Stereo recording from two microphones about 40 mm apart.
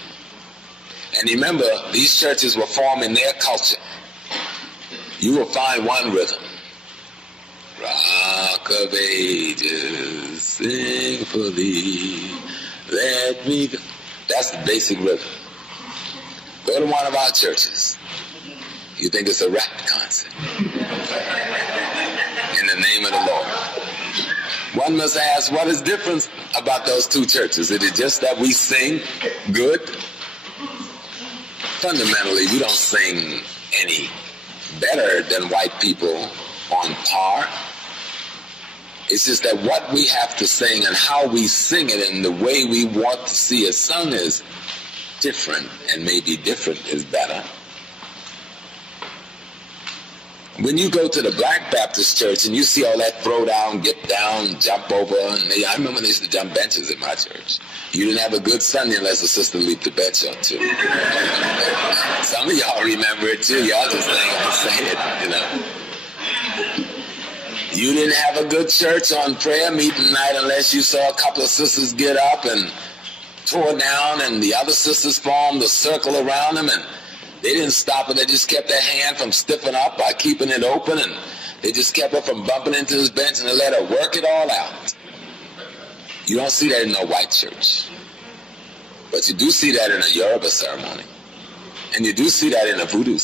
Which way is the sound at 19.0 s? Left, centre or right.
Centre.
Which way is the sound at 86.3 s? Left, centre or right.
Centre.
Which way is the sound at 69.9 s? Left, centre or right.
Centre.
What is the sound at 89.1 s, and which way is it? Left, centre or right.
A man's voice, right.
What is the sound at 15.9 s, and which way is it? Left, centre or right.
Bathtub, right.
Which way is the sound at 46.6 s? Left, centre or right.
Right.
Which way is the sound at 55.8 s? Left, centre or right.
Centre.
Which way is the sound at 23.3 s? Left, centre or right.
Centre.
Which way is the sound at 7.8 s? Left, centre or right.
Centre.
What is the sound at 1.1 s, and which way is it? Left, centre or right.
Speech, centre.